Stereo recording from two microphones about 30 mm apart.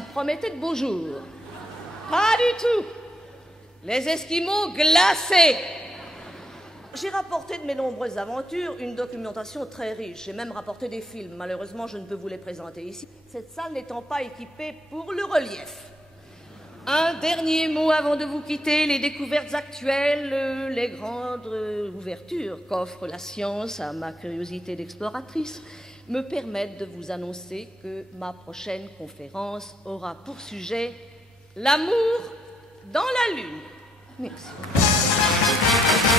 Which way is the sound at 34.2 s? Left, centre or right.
Left.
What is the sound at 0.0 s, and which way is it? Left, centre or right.
A woman's voice, centre.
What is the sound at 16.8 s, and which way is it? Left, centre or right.
A woman's voice, centre.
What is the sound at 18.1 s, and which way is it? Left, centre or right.
A woman's voice, centre.